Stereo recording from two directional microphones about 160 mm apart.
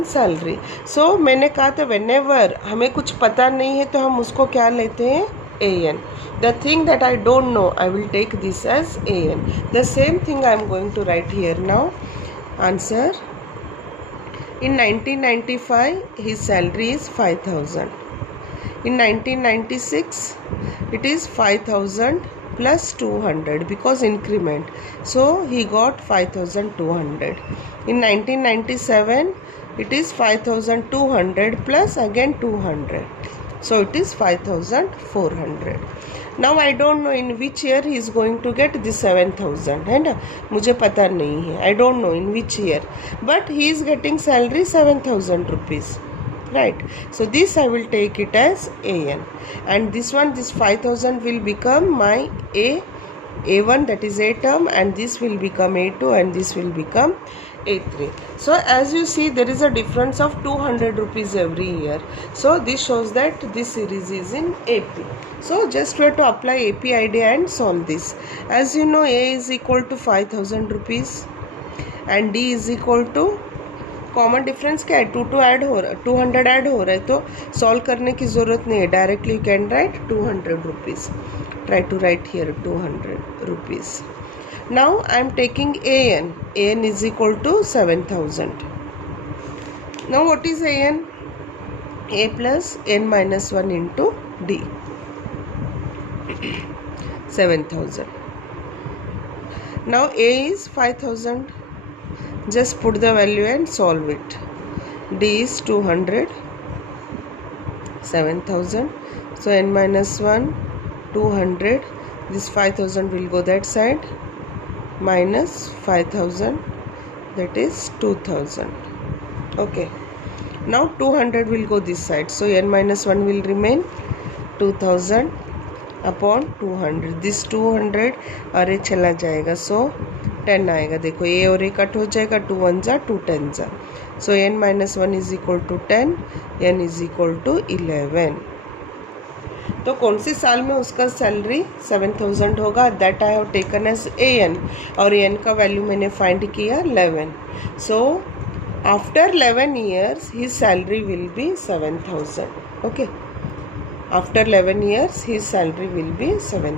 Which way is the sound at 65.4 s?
55° left (ahead or behind).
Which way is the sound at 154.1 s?
50° left (ahead or behind).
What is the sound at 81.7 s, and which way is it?
A woman's voice, 65° left (ahead or behind).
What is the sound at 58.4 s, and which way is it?
A woman's voice, 30° left (ahead or behind).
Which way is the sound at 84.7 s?
60° left (ahead or behind).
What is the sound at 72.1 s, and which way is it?
A woman's voice, 65° left (ahead or behind).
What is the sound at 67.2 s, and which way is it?
Speech, 55° left (ahead or behind).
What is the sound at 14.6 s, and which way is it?
A woman's voice, 65° left (ahead or behind).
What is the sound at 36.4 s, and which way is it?
Speech, 60° left (ahead or behind).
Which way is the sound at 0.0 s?
35° left (ahead or behind).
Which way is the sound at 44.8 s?
55° left (ahead or behind).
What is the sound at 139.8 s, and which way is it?
A woman's voice, 45° left (ahead or behind).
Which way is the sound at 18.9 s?
60° left (ahead or behind).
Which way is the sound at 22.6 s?
60° left (ahead or behind).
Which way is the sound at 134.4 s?
65° left (ahead or behind).